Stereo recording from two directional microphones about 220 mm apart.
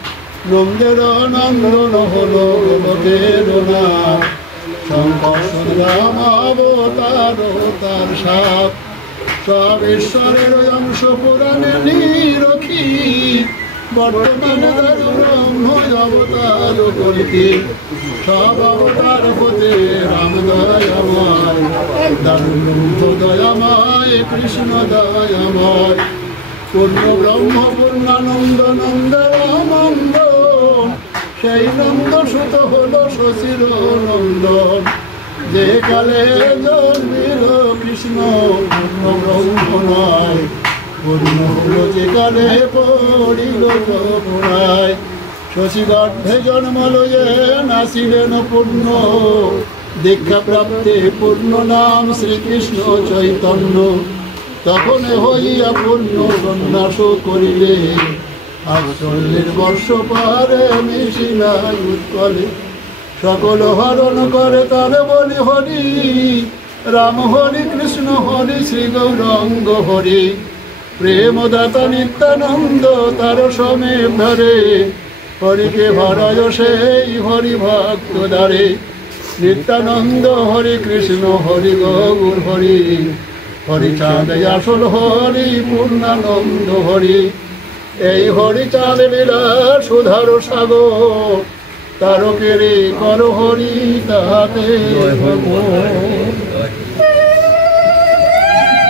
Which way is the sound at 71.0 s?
Centre (ahead or behind).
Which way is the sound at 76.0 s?
10° right (ahead or behind).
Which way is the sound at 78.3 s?
5° right (ahead or behind).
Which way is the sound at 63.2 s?
15° left (ahead or behind).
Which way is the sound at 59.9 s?
20° left (ahead or behind).